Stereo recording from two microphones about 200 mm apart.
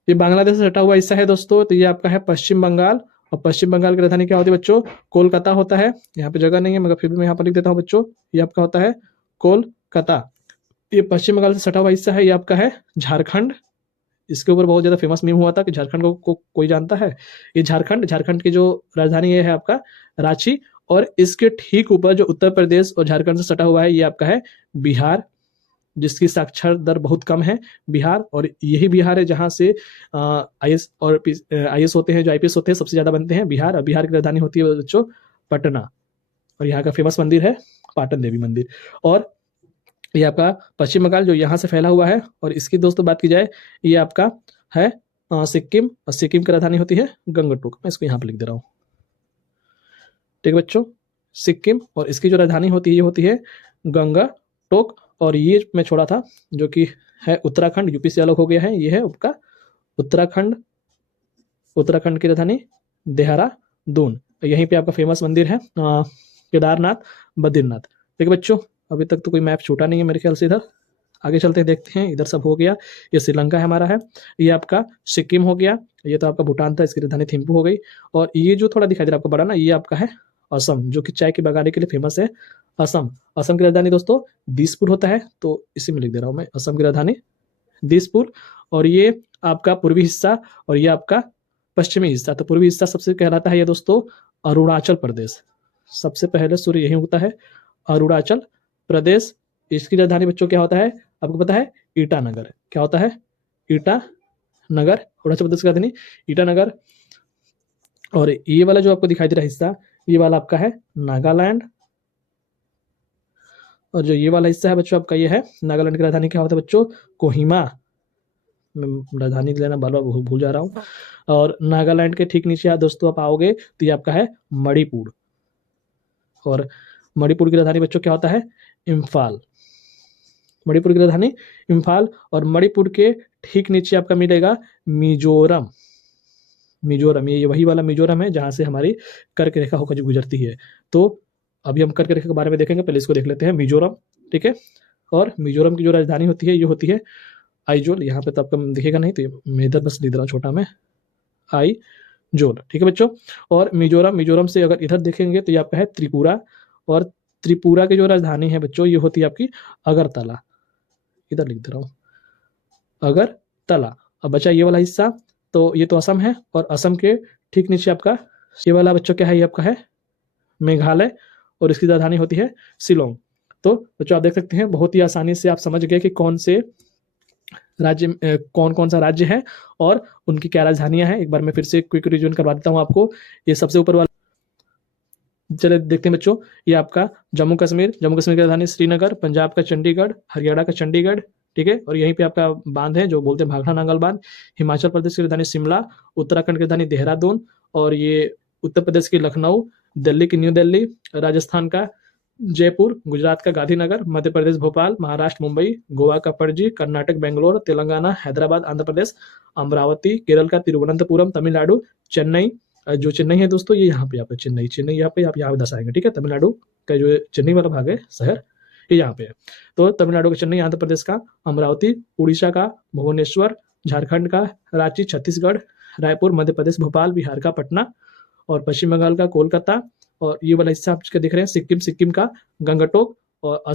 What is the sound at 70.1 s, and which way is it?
Speech, 55° left (ahead or behind).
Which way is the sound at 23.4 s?
45° left (ahead or behind).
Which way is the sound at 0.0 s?
45° left (ahead or behind).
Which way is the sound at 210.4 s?
55° left (ahead or behind).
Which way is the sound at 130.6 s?
40° left (ahead or behind).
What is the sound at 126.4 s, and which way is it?
Speech, 45° left (ahead or behind).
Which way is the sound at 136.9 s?
45° left (ahead or behind).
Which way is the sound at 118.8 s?
40° left (ahead or behind).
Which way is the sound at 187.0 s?
50° left (ahead or behind).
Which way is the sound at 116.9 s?
40° left (ahead or behind).